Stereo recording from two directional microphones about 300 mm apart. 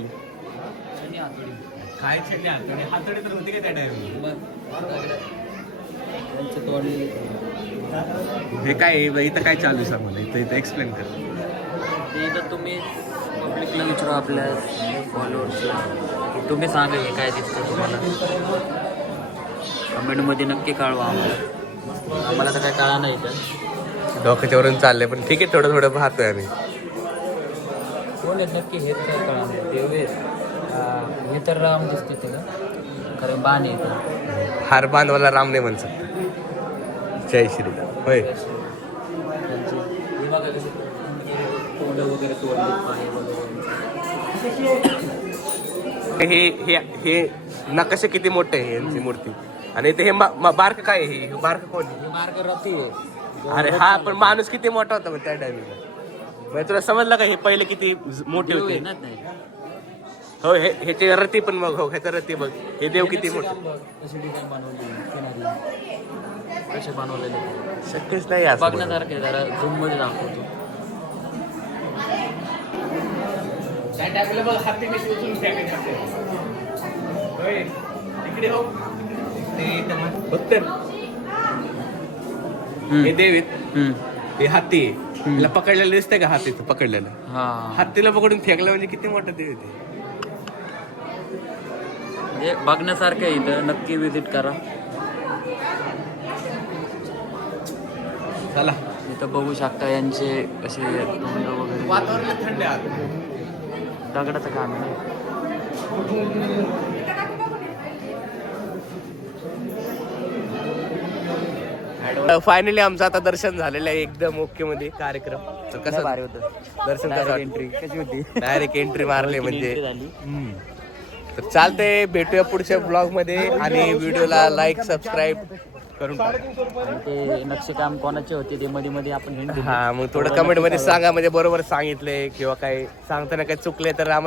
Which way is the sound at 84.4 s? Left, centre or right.
Right.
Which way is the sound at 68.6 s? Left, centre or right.
Centre.